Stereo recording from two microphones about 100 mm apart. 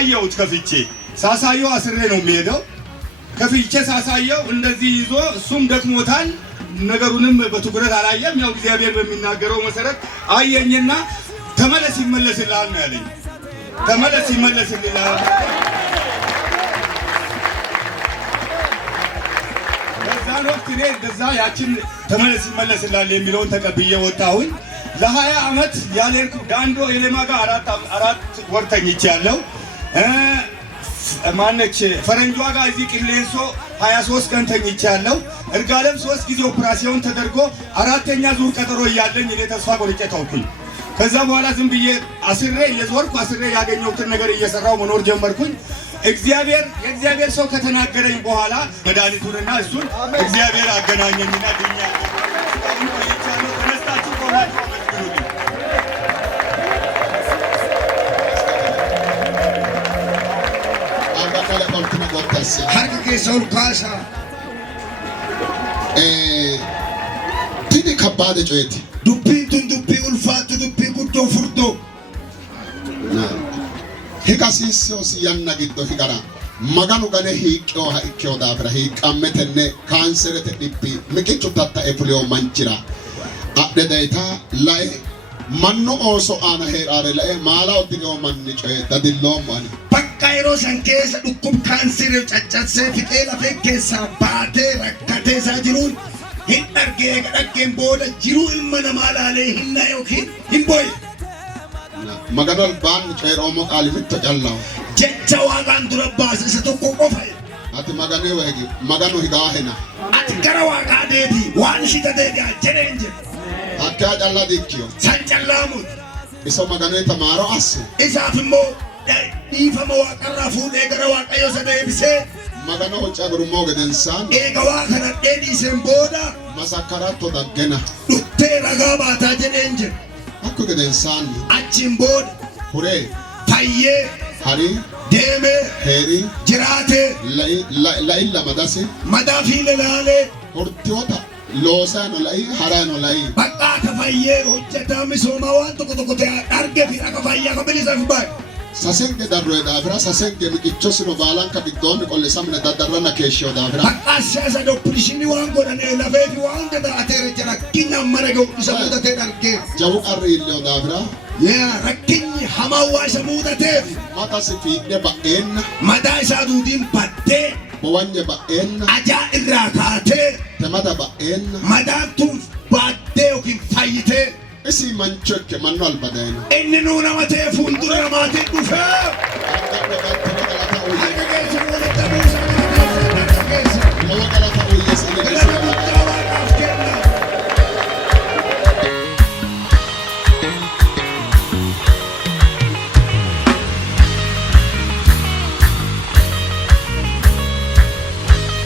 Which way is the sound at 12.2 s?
35° right (ahead or behind).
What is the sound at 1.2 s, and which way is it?
A man's voice, 30° right (ahead or behind).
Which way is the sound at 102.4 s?
30° right (ahead or behind).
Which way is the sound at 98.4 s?
35° right (ahead or behind).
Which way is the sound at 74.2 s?
30° right (ahead or behind).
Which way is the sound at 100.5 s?
35° right (ahead or behind).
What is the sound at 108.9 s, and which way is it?
Music, 35° right (ahead or behind).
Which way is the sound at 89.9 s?
35° right (ahead or behind).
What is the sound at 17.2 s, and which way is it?
Applause, 35° right (ahead or behind).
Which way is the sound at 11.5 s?
35° right (ahead or behind).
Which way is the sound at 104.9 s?
30° right (ahead or behind).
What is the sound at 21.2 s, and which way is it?
A man's voice, 35° right (ahead or behind).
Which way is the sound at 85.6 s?
35° right (ahead or behind).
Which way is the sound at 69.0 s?
40° right (ahead or behind).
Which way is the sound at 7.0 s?
35° right (ahead or behind).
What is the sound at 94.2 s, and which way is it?
Music, 35° right (ahead or behind).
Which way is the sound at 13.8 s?
30° right (ahead or behind).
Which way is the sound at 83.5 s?
35° right (ahead or behind).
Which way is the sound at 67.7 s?
45° right (ahead or behind).